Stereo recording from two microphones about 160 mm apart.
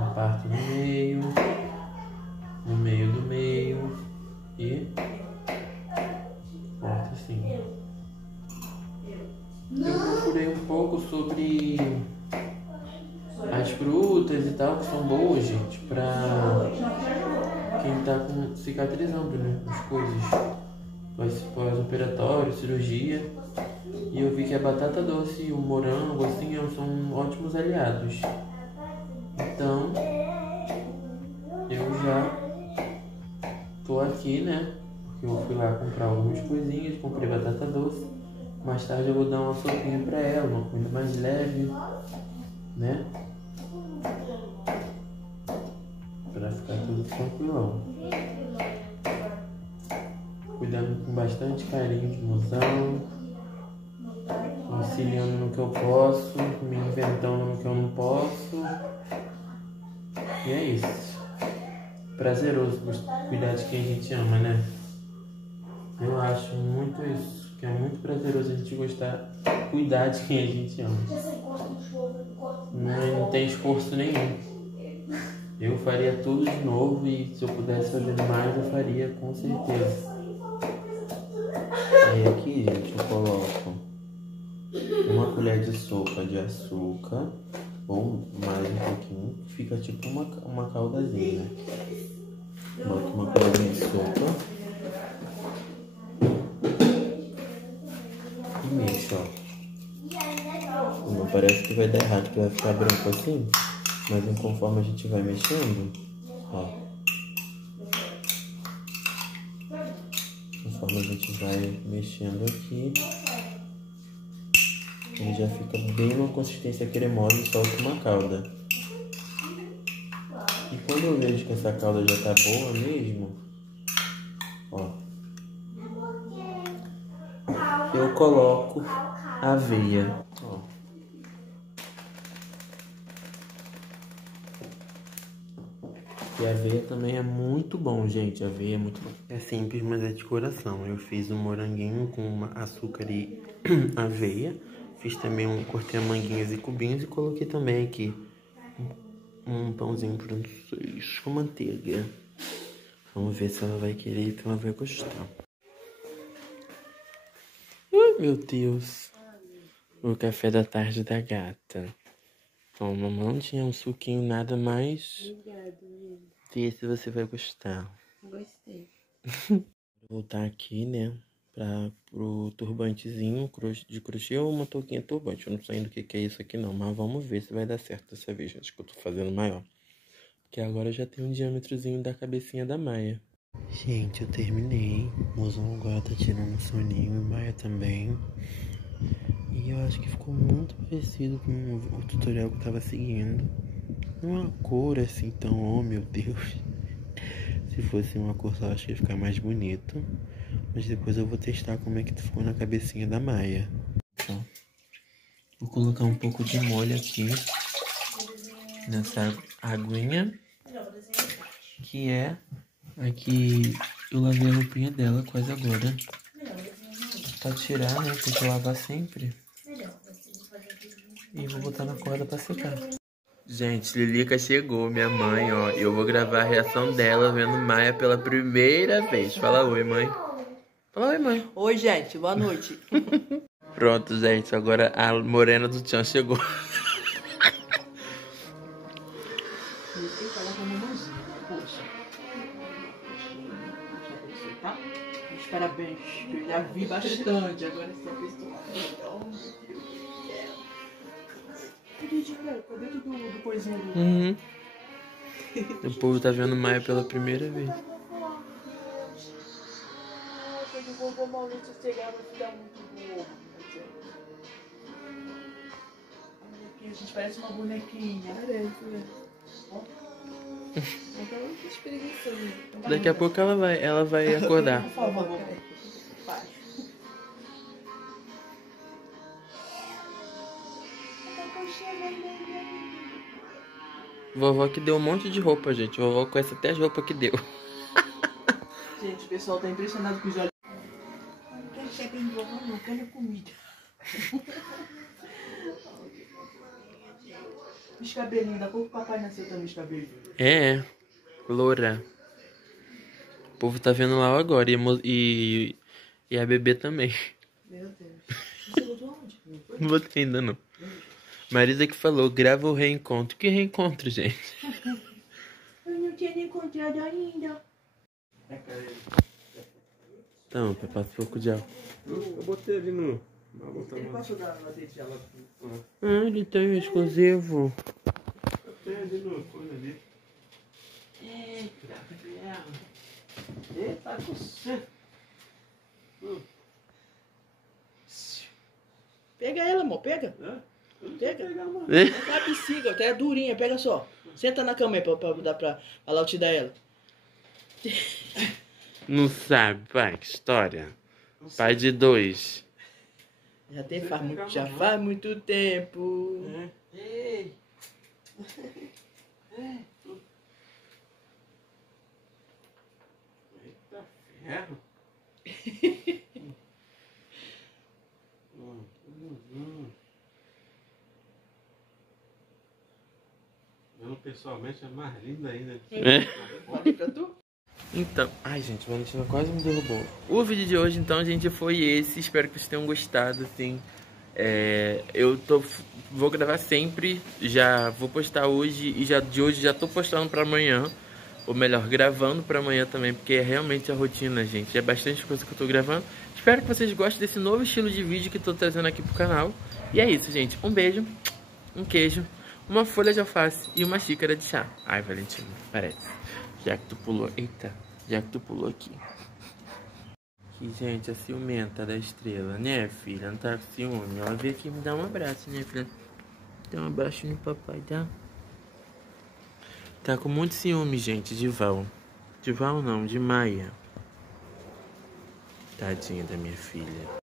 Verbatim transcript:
Parto no meio, no meio do meio e corto assim. Eu procurei um pouco sobre as frutas e tal, que são boas, gente, pra quem tá com cicatrizando, né, as coisas pós-operatório, cirurgia. E eu vi que a batata doce e o morango, assim, são ótimos aliados. Então, eu já tô aqui, né, porque eu fui lá comprar algumas coisinhas, comprei batata doce. Mais tarde eu vou dar uma sopinha pra ela, uma coisa mais leve, né? Pra ficar tudo tranquilão. Cuidando com bastante carinho de mozão. Auxiliando no que eu posso, me inventando no que eu não posso. E é isso. Prazeroso cuidar de quem a gente ama, né? Eu acho muito isso. Que é muito prazeroso a gente gostar, cuidar de quem a gente ama. Não, não tem esforço nenhum. Eu faria tudo de novo e se eu pudesse fazer mais, eu faria com certeza. Aí aqui, gente, eu coloco uma colher de sopa de açúcar, ou mais um pouquinho, fica tipo uma, uma caldazinha. Boto uma colher de sopa. Mexo, ó. Não parece que vai dar errado, que vai ficar branco assim, mas conforme a gente vai mexendo, ó. Conforme a gente vai mexendo aqui, ele já fica bem numa consistência cremosa e solta uma calda. E quando eu vejo que essa calda já tá boa mesmo, ó, eu coloco aveia. Ó. E aveia também é muito bom, gente. Aveia é muito bom. É simples, mas é de coração. Eu fiz um moranguinho com açúcar e aveia. Fiz também um, cortei a manguinhas e cubinhos e coloquei também aqui um, um pãozinho francês com manteiga. Vamos ver se ela vai querer e se ela vai gostar. Ai, meu Deus. O café da tarde da gata. Então, mamãe tinha um suquinho nada mais. Obrigada, linda. Vê se você vai gostar. Gostei. Vou voltar aqui, né? Pra, pro turbantezinho de crochê ou uma touquinha turbante. Eu não sei ainda o que, que é isso aqui não. Mas vamos ver se vai dar certo dessa vez, gente. Que eu tô fazendo maior. Porque agora eu já tem um diâmetrozinho da cabecinha da Maia. Gente, eu terminei. O mozão agora tá tirando um soninho. E Maia também. E eu acho que ficou muito parecido com o tutorial que eu tava seguindo. Não é uma cor assim tão... Oh, meu Deus. Se fosse uma cor só, acho que ia ficar mais bonito. Mas depois eu vou testar como é que ficou na cabecinha da Maia. Então, vou colocar um pouco de molho aqui. Nessa aguinha. Que é... Aqui eu lavei a roupinha dela quase agora. Pra tirar, né? Tem que lavar sempre. E vou botar na corda pra secar. Gente, Lilica chegou, minha mãe, ó. E eu vou gravar a reação dela vendo Maia pela primeira vez. Fala oi, mãe. Fala oi, mãe. Oi, gente. Boa noite. Pronto, gente. Agora a morena do Tchan chegou. Parabéns, eu já vi bastante. Agora essa pessoa. Cadê do, do coisinho do... Uhum. O povo tá vendo Maia pela primeira vez. Quando o vovô Maurício chegar, vai ficar muito bobo. A gente parece uma bonequinha. Parece, né? Daqui a pouco ela vai, ela vai acordar. Por favor, vovó que deu um monte de roupa, gente. Vovó conhece até as roupas que deu. Gente, o pessoal tá impressionado com os olhos. Não quero saber de vovó, não quero comida. Os cabelinhos, daqui a pouco o papai nasceu também, os cabelinhos. É, loura. O povo tá vendo lá agora e, e, e a bebê também. Meu Deus. Você botou onde? Não botei ainda não. Marisa que falou, grava o reencontro. Que reencontro, gente? Eu não tinha nem encontrado ainda. Então, passa um pouco de álcool. Eu botei ali no... Ele passou da azeite de álcool. Ah, ele tem um exclusivo. Tem ali no coisa ali. Eita, eita, você. Hum. Pega ela, amor, pega. É? Pega. Pegar, mano. É? Tá a bexiga, até é durinha, pega só. Senta na cama aí pra, pra, pra, pra, pra lá eu te dar ela. Não sabe, pai, que história. Pai de dois. Já, tem, faz muito, já faz muito tempo. É. Ei. Ei. Eita ferro. hum, hum, hum. Eu pessoalmente é mais linda ainda. É. Então, ai gente, o Valentina quase me derrubou. O vídeo de hoje então, gente, foi esse. Espero que vocês tenham gostado, assim. É, eu tô, vou gravar sempre. Já vou postar hoje. E já, de hoje já tô postando pra amanhã. Ou melhor, gravando pra amanhã também. Porque é realmente a rotina, gente. É bastante coisa que eu tô gravando. Espero que vocês gostem desse novo estilo de vídeo que eu tô trazendo aqui pro canal. E é isso, gente. Um beijo, um queijo, uma folha de alface e uma xícara de chá. Ai, Valentina, parece. Já que tu pulou... Eita, já que tu pulou aqui. Que, gente, a ciumenta da estrela, né, filha? Não tá com ciúme? Ela veio aqui me dar um abraço, né, filha? Dá um abraço no papai, tá? Tá com muito ciúme, gente, de Val. De Val não, de Maia. Tadinha da minha filha.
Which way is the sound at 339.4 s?
60° left (ahead or behind).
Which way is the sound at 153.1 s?
15° left (ahead or behind).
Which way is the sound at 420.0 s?
Centre (ahead or behind).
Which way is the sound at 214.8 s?
30° left (ahead or behind).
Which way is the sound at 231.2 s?
5° right (ahead or behind).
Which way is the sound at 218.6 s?
20° left (ahead or behind).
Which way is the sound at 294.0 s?
20° left (ahead or behind).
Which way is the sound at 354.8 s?
60° left (ahead or behind).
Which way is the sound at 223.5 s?
20° left (ahead or behind).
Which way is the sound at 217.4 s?
25° left (ahead or behind).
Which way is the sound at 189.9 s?
30° left (ahead or behind).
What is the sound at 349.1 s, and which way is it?
Speech, 5° left (ahead or behind).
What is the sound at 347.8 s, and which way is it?
Speech, 60° left (ahead or behind).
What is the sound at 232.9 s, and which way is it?
Speech, 20° left (ahead or behind).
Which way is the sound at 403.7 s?
10° left (ahead or behind).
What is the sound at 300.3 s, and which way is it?
Speech, 30° left (ahead or behind).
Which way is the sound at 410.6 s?
15° right (ahead or behind).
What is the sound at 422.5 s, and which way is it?
Speech, 15° right (ahead or behind).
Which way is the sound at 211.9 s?
10° left (ahead or behind).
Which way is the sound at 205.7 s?
35° left (ahead or behind).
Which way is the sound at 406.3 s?
5° left (ahead or behind).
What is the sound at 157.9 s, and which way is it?
Speech, 15° left (ahead or behind).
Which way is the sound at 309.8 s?
20° left (ahead or behind).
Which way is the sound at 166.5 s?
10° left (ahead or behind).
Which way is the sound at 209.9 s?
10° left (ahead or behind).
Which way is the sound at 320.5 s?
35° right (ahead or behind).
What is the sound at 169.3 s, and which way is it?
Speech, 10° left (ahead or behind).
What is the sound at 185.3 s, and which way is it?
Speech, 35° left (ahead or behind).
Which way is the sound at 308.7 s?
35° left (ahead or behind).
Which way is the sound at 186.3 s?
20° left (ahead or behind).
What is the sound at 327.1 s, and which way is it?
Speech, 15° right (ahead or behind).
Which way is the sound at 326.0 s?
40° right (ahead or behind).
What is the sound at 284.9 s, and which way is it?
Speech, 30° left (ahead or behind).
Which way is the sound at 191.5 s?
15° left (ahead or behind).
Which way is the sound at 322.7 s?
70° right (ahead or behind).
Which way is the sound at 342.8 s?
65° left (ahead or behind).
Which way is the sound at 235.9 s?
25° left (ahead or behind).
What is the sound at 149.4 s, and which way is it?
Speech, 5° left (ahead or behind).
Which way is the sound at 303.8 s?
30° left (ahead or behind).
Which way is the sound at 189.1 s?
20° left (ahead or behind).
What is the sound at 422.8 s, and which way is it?
Speech, 10° left (ahead or behind).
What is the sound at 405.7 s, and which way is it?
Speech, 25° left (ahead or behind).